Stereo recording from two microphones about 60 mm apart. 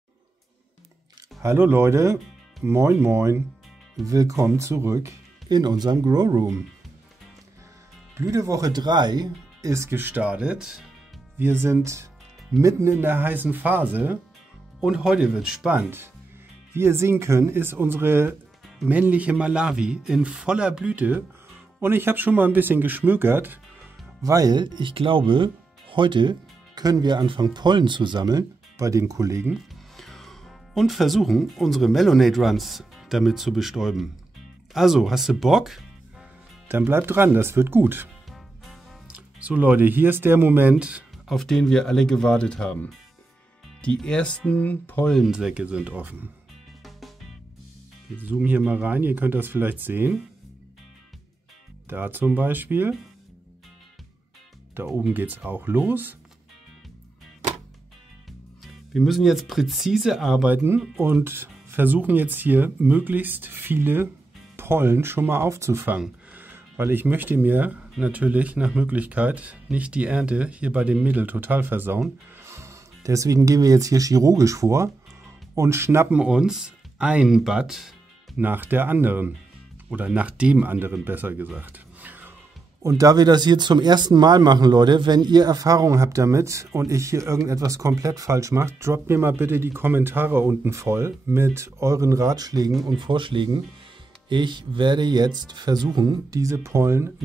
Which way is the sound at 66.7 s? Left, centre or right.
Right.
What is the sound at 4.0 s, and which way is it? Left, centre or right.
Speech, right.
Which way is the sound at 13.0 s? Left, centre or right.
Right.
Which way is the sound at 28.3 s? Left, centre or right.
Right.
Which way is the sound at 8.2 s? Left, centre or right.
Right.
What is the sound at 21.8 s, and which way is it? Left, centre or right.
Speech, right.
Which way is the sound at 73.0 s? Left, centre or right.
Right.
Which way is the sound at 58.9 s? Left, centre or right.
Centre.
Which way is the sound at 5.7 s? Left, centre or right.
Right.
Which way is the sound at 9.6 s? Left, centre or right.
Right.